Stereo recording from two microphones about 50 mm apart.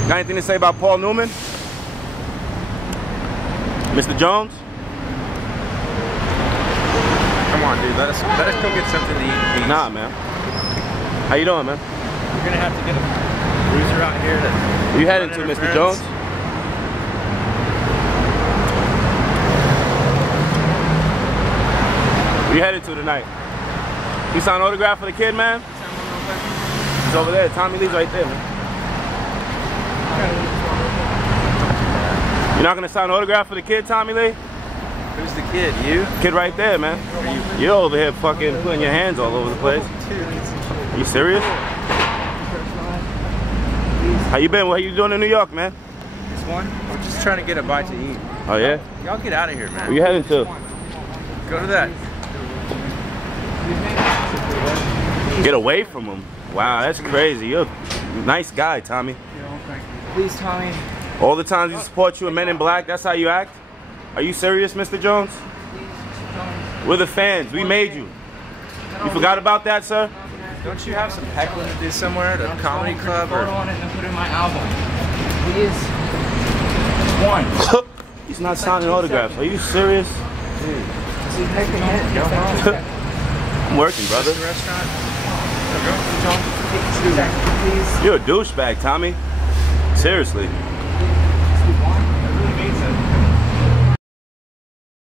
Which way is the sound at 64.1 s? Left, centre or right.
Right.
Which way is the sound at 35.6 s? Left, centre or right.
Right.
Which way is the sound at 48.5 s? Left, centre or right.
Right.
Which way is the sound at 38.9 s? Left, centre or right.
Right.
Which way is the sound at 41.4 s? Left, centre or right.
Left.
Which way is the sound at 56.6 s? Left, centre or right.
Right.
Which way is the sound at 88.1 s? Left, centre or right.
Right.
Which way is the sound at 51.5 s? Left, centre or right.
Right.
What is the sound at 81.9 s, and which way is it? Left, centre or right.
Speech, right.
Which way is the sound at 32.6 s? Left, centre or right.
Right.